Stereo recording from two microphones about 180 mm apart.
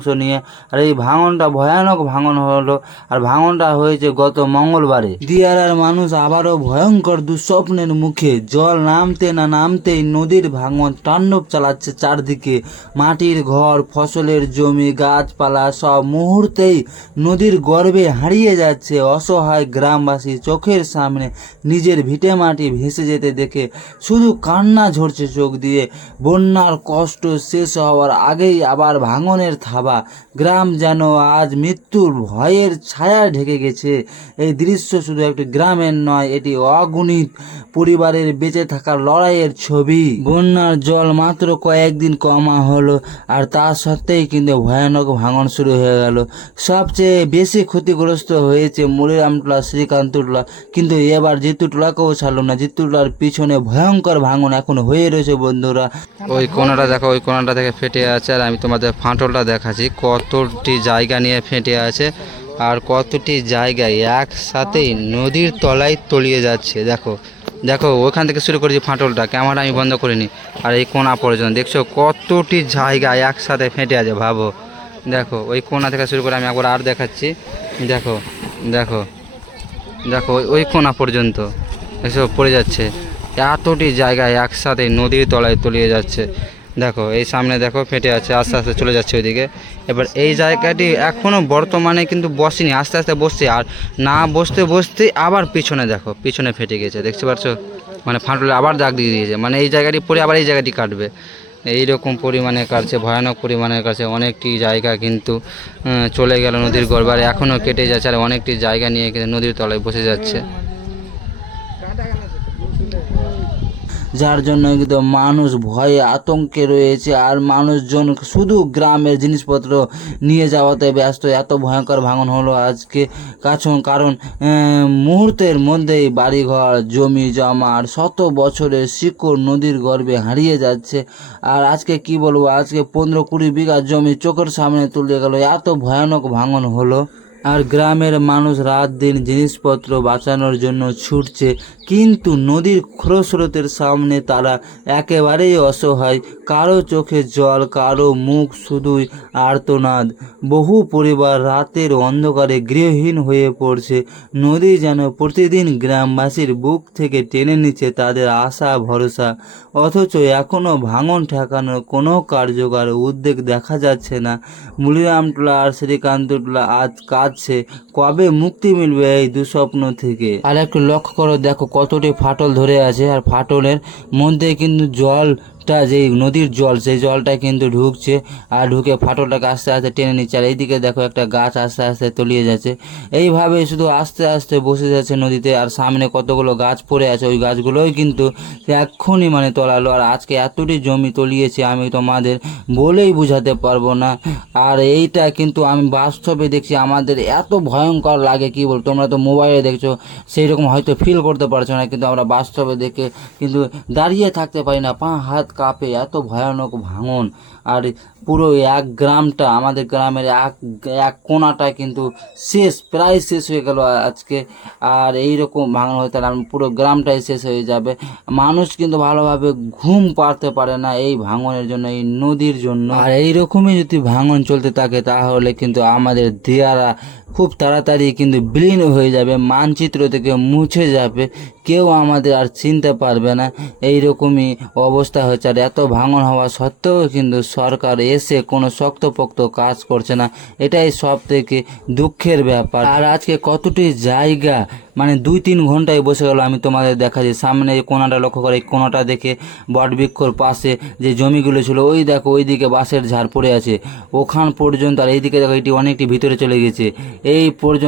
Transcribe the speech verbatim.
নিয়ে। আর এই ভাঙনটা ভয়ানক ভাঙন হলো, আর ভাঙনটা হয়েছে গত মঙ্গলবারে। দিয়ারার মানুষ আবারও ভয়ঙ্কর দুঃস্বপ্নের মুখে। জল নামতে না নামতেই নদীর ভাঙন তাণ্ডব চালাচ্ছে চারদিকে। মাটির ঘর, ফসলের জমি, গাছপালা সব মুহূর্তেই নদীর গর্ভে হারিয়ে যাচ্ছে। অসহায় গ্রামবাসী চোখের সামনে নিজের ভিটে মাটি ভেসে যেতে দেখে শুধু কান্না ঝরছে চোখ দিয়ে। বন্যার কষ্ট শেষ হওয়ার আগেই আবার ভাঙনের থাবা। গ্রাম যেন আজ মৃত্যুর ভয়ের ছায়া ঢেকে গেছে। এই দৃশ্য শুধু একটি গ্রামের নয়, এটি অগণিত পরিবারের বেঁচে থাকার লড়াইয়ের ছবি। বন্যার জল মাত্র কয়েকদিন কমা হলো, আর তা সত্ত্বেই কিন্তু ভয়ানক ভাঙন শুরু হয়ে গেল। সবচেয়ে বেশি ক্ষতিগ্রস্ত হয়েছে মনিরামটোলা, শ্রীকান্তটোলা, কিন্তু এবার জিতুটোলাকেও ছাড়লো না। জিতুটোলার পিছনে ভয়ঙ্কর ভাঙন এখন হয়ে রয়েছে বন্ধুরা। ওই কোনাটা দেখো, ওই কোনাটা থেকে ফেটে আছে। আর আমি তোমাদের ফাটলটা দেখাচ্ছি, কতটি জায়গা নিয়ে ফেটে আছে, আর কতটি জায়গায় একসাথেই নদীর তলায় তলিয়ে যাচ্ছে। দেখো দেখো ওইখান থেকে শুরু করেছি ফাটলটা, ক্যামেরা আমি বন্ধ করিনি। আর এই কোনা পর্যন্ত দেখছো কতটি জায়গা একসাথে ফেটে আছে, ভাবো। দেখো ওই কোনা থেকে শুরু করে আমি একবার আর দেখাচ্ছি। দেখো দেখো দেখো ওই কোনা পর্যন্ত এসব পড়ে যাচ্ছে। এতটি জায়গায় একসাথে নদীর তলায় তলিয়ে যাচ্ছে। দেখো এই সামনে দেখো ফেটে আছে, আস্তে আস্তে চলে যাচ্ছে ওইদিকে। এবার এই জায়গাটি এখনও বর্তমানে কিন্তু বসেনি, আস্তে আস্তে বসছে। আর না বসতে বসতে আবার পিছনে দেখো, পিছনে ফেটে গেছে, দেখতে পাচ্ছ? মানে ফাটলে আবার দাগ দিয়ে দিয়েছে, মানে এই জায়গাটি পরে আবার এই জায়গাটি কাটবে। এইরকম পরিমাণে কাটছে, ভয়ানক পরিমাণে কাটছে। অনেকটি জায়গা কিন্তু চলে গেল নদীর গর্ভে, এখনও কেটে যাচ্ছে। আর অনেকটি জায়গা নিয়ে কিন্তু নদীর তলায় বসে যাচ্ছে, যার জন্য কিন্তু মানুষ ভয়ে আতঙ্কে রয়েছে। আর মানুষজন শুধু গ্রামের জিনিসপত্র নিয়ে যাওয়াতে ব্যস্ত। এত ভয়ঙ্কর ভাঙন হলো আজকে, কারণ কারণ মুহূর্তের মধ্যেই বাড়িঘর, জমি জমা আর শত বছরের শিকড় নদীর গর্ভে হারিয়ে যাচ্ছে। আর আজকে কি বলবো, আজকে পনেরো কুড়ি বিঘা জমি চোখের সামনে তুলে গেল, এত ভয়ানক ভাঙন হলো। আর গ্রামের মানুষ রাত দিন জিনিসপত্র বাঁচানোর জন্য ছুটছে, কিন্তু নদীর খরস্রোতের সামনে তারা একেবারেই অসহায়। কারো চোখে জল, কারো মুখ শুধুই আর্তনাদ। বহু পরিবার রাতের অন্ধকারে গৃহহীন হয়ে পড়ছে। নদী যেন প্রতিদিন গ্রামবাসীর বুক থেকে টেনে নিচ্ছে তাদের আশা ভরসা। অথচ এখনও ভাঙন ঠেকানোর কোনো কার্যকর উদ্যোগ দেখা যাচ্ছে না। মনিরামটোলা আর শ্রীকান্তটোলা আজ কাঁদছে, কবে মুক্তি মিলবে এই দুঃস্বপ্ন থেকে। আর একটু লক্ষ্য করো, দেখো কতটি ফাটল ধরে আছে। আর ফাটলের মধ্যে কিন্তু জলটা, যেই নদীর জল, সেই জলটা কিন্তু ঢুকছে, আর ঢুকে ফাটলটাকে আস্তে আস্তে টেনে নিচ্ছে। আর এইদিকে দেখো একটা গাছ আস্তে আস্তে তলিয়ে যাচ্ছে। এইভাবে শুধু আস্তে আস্তে বসে যাচ্ছে নদীতে। আর সামনে কতগুলো গাছ পড়ে আছে, ওই গাছগুলোই কিন্তু এক্ষুনি মানে তলালো। আর আজকে এতটি জমি তলিয়েছে আমি তোমাদের বলেই বুঝাতে পারবো না। আর এইটা কিন্তু আমি বাস্তবে দেখছি, আমাদের এত ভয়ঙ্কর লাগে কি বল। তোমরা তো মোবাইলে দেখছো, সেই রকম হয়তো ফিল করতে পারছো না, কিন্তু আমরা বাস্তবে দেখে কিন্তু দাঁড়িয়ে থাকতে পারি না, পা হাত কাঁপে, এত ভয়ানক ভাঙন। আর পুরো এক গ্রামটা, আমাদের গ্রামের এক এক কোনাটা কিন্তু শেষ, প্রায় শেষ হয়ে গেল আজকে। আর এই রকম ভাঙন হয়ে তাহলে পুরো গ্রামটাই শেষ হয়ে যাবে। মানুষ কিন্তু ভালোভাবে ঘুম পাড়তে পারে না এই ভাঙনের জন্য, এই নদীর জন্য। আর এইরকমই যদি ভাঙন চলতে থাকে তাহলে কিন্তু আমাদের দিয়ারা খুব তাড়াতাড়ি কিন্তু বিলীন হয়ে যাবে, মানচিত্র থেকে মুছে যাবে, কেউ আমাদের আর চিনতে পারবে না। এইরকমই অবস্থা হচ্ছে। আর এত ভাঙন হওয়া সত্ত্বেও কিন্তু সরকার এসে কোনো শক্তপোক্ত কাজ করছে না, এটাই সব থেকে দুঃখের ব্যাপার। আর আজকে কতটি জায়গা মানে দুই তিন ঘন্টায় বসে গেল, আমি তোমাদের দেখাচ্ছি। সামনে এই কোনাটা লক্ষ্য করে, এই কোনাটা দেখে বটবৃক্ষর পাশে যে জমিগুলো ছিল, ওই দেখো ওইদিকে বাঁশের ঝাড় পড়ে আছে ওখান পর্যন্ত। আর এইদিকে দেখো এটি অনেকটি ভিতরে চলে গেছে, এই পর্যন্ত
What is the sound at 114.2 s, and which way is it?
Speech, 45° right (ahead or behind).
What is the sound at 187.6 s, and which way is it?
A man's voice, 50° right (ahead or behind).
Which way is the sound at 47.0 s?
50° right (ahead or behind).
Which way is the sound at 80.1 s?
5° left (ahead or behind).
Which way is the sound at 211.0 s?
35° right (ahead or behind).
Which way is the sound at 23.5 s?
35° right (ahead or behind).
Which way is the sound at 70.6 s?
Centre (ahead or behind).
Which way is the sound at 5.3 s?
45° right (ahead or behind).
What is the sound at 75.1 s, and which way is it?
Speech, 10° left (ahead or behind).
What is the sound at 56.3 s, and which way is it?
Speech, 5° left (ahead or behind).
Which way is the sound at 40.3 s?
45° right (ahead or behind).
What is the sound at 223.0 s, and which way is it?
Speech, 55° right (ahead or behind).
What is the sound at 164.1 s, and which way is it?
A man's voice, 35° right (ahead or behind).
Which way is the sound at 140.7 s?
35° right (ahead or behind).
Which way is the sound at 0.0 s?
20° right (ahead or behind).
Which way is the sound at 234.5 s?
45° right (ahead or behind).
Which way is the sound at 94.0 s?
5° left (ahead or behind).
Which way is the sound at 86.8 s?
5° right (ahead or behind).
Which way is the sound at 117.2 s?
45° right (ahead or behind).